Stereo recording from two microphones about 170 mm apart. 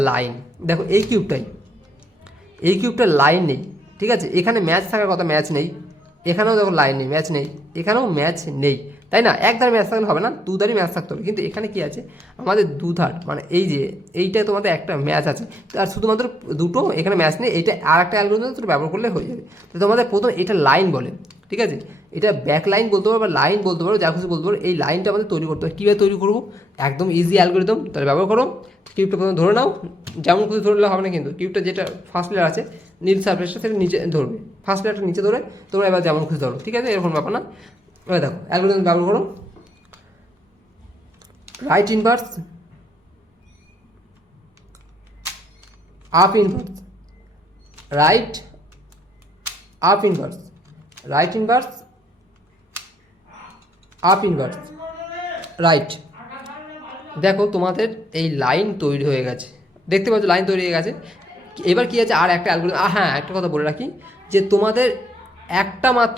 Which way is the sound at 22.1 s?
15° right (ahead or behind).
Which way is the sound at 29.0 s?
10° left (ahead or behind).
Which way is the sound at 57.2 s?
5° right (ahead or behind).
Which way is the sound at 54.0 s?
20° right (ahead or behind).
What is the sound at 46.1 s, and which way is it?
Speech, 20° right (ahead or behind).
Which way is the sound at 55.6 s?
30° right (ahead or behind).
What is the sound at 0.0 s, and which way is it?
Speech, 10° right (ahead or behind).